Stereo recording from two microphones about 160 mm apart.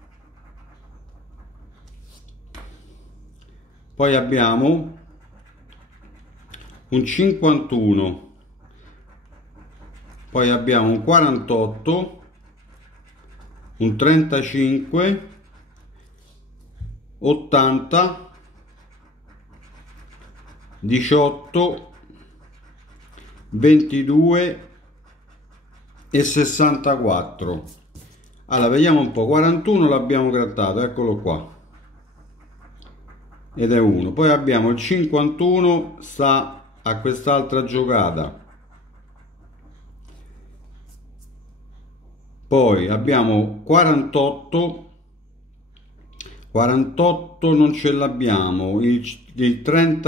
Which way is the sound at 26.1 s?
50° left (ahead or behind).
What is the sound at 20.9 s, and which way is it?
Speech, 50° left (ahead or behind).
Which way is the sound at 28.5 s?
50° left (ahead or behind).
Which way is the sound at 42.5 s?
45° left (ahead or behind).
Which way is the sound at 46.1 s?
50° left (ahead or behind).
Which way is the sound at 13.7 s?
50° left (ahead or behind).